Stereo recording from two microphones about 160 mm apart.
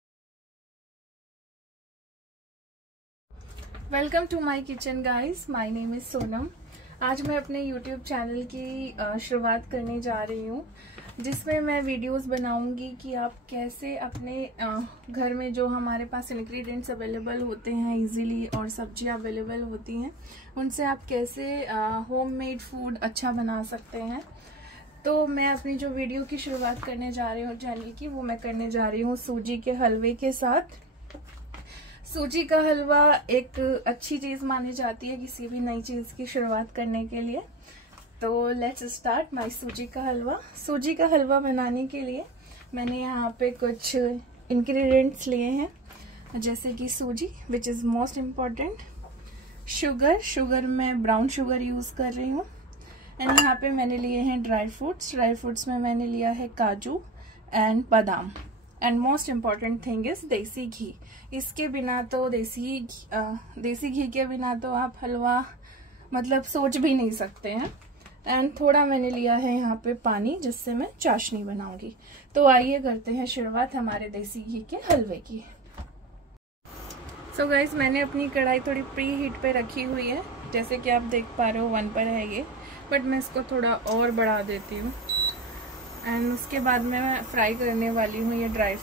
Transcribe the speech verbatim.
Welcome to my kitchen guys, my name is Sonam. आज मैं अपने यूट्यूब चैनल की शुरुआत करने जा रही हूँ, जिसमें मैं वीडियोस बनाऊंगी कि आप कैसे अपने घर में जो हमारे पास इंग्रेडिएंट्स अवेलेबल होते हैं इजीली और सब्जियां अवेलेबल होती हैं, उनसे आप कैसे होममेड फूड अच्छा बना सकते हैं। तो मैं अपनी जो वीडियो की शुरुआत करने जा रही हूँ चैनल की, वो मैं करने जा रही हूँ सूजी के हलवे के साथ। सूजी का हलवा एक अच्छी चीज़ मानी जाती है किसी भी नई चीज़ की शुरुआत करने के लिए। तो लेट्स स्टार्ट माय सूजी का हलवा। सूजी का हलवा बनाने के लिए मैंने यहाँ पे कुछ इंग्रेडिएंट्स लिए हैं, जैसे कि सूजी which is most important, sugar sugar मैं ब्राउन शुगर यूज़ कर रही हूँ, एंड यहाँ पे मैंने लिए हैं ड्राई फ्रूट्स। ड्राई फ्रूट्स में मैंने लिया है काजू एंड बादाम, and most important thing is देसी घी। इसके बिना तो देसी देसी घी के बिना तो आप हलवा मतलब सोच भी नहीं सकते हैं। एंड थोड़ा मैंने लिया है यहाँ पे पानी, जिससे मैं चाशनी बनाऊंगी। तो आइए करते हैं शुरुआत हमारे देसी घी के हलवे की। सो so गाइज, मैंने अपनी कढ़ाई थोड़ी प्री हीट पे रखी हुई है, जैसे कि आप देख पा रहे हो वन पर है ये, बट मैं इसको थोड़ा और बढ़ा देती हूँ। एंड उसके बाद मैं फ्राई करने वाली हूँ ये ड्राई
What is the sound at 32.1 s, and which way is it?
A woman's voice, 90° right.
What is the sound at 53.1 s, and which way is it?
Dishes, 70° right (ahead or behind).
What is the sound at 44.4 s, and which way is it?
Dishes, 65° right (ahead or behind).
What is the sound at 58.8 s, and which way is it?
Dishes, 65° right (ahead or behind).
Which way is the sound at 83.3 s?
90° right.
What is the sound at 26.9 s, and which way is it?
A woman's voice, 80° right.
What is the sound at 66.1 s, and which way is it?
Speech, 55° right (ahead or behind).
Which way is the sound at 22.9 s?
75° right (ahead or behind).